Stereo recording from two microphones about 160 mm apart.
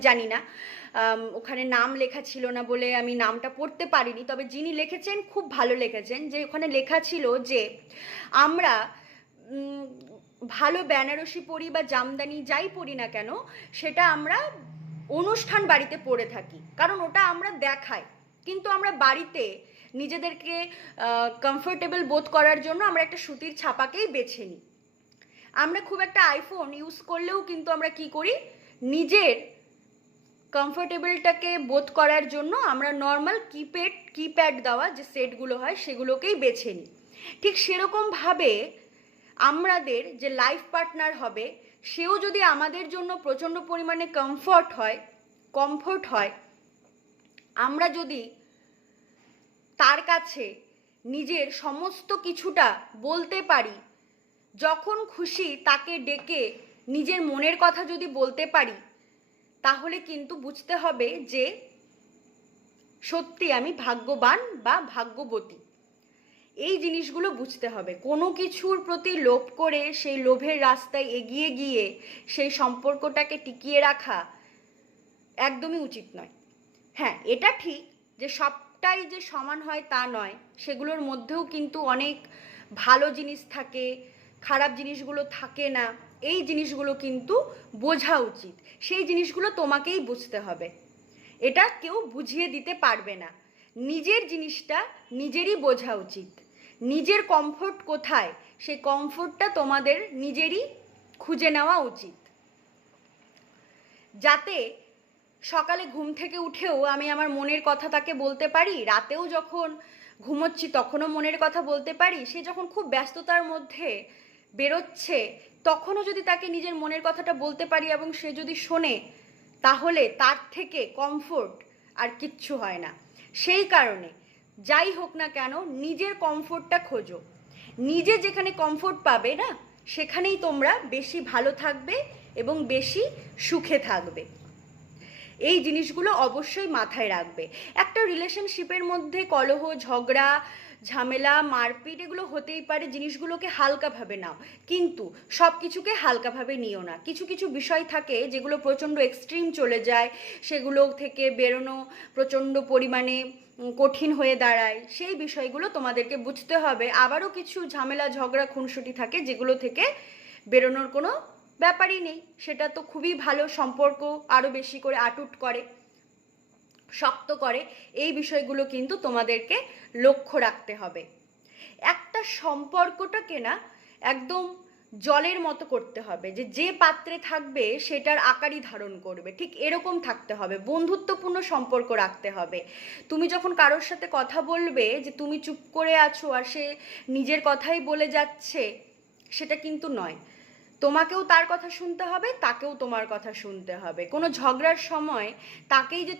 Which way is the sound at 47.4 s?
40° right (ahead or behind).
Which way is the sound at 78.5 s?
40° right (ahead or behind).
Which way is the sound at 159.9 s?
10° left (ahead or behind).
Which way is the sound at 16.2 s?
40° right (ahead or behind).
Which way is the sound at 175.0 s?
10° left (ahead or behind).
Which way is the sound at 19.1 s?
40° right (ahead or behind).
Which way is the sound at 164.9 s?
10° left (ahead or behind).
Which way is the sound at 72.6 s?
45° right (ahead or behind).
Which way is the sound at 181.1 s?
15° left (ahead or behind).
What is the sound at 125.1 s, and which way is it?
A woman's voice, 10° left (ahead or behind).